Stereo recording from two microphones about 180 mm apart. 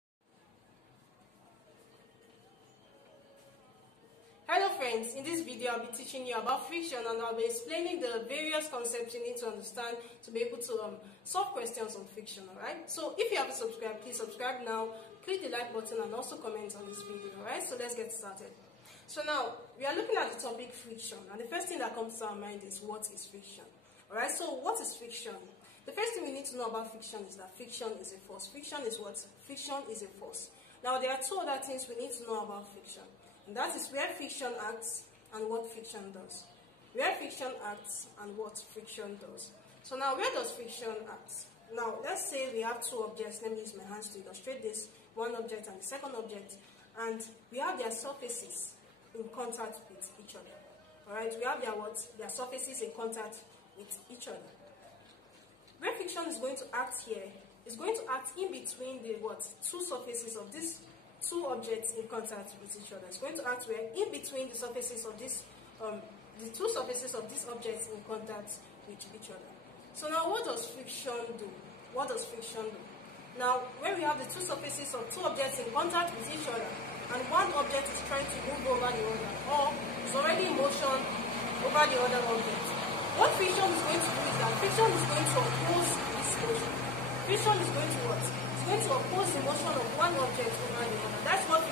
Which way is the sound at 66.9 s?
25° left (ahead or behind).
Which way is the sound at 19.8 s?
15° left (ahead or behind).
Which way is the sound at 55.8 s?
10° left (ahead or behind).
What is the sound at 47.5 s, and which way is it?
A woman's voice, 10° left (ahead or behind).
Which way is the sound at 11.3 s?
10° left (ahead or behind).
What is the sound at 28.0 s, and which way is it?
A woman's voice, 15° left (ahead or behind).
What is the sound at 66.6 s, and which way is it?
A woman's voice, 5° left (ahead or behind).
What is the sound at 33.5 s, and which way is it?
A woman's voice, 15° left (ahead or behind).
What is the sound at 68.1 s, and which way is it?
A woman's voice, 10° left (ahead or behind).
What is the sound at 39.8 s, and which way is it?
A woman's voice, 5° left (ahead or behind).